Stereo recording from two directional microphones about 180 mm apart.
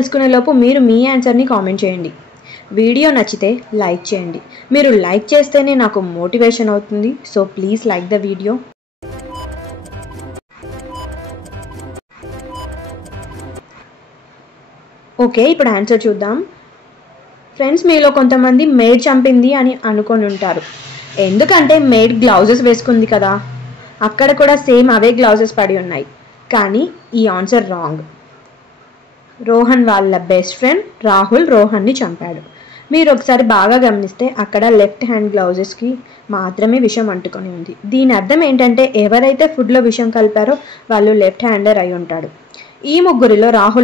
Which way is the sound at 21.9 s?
25° left (ahead or behind).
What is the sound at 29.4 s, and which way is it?
A woman's voice, 25° left (ahead or behind).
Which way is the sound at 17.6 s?
25° left (ahead or behind).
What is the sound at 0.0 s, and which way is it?
A woman's voice, 25° left (ahead or behind).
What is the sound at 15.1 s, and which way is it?
A woman's voice, 25° left (ahead or behind).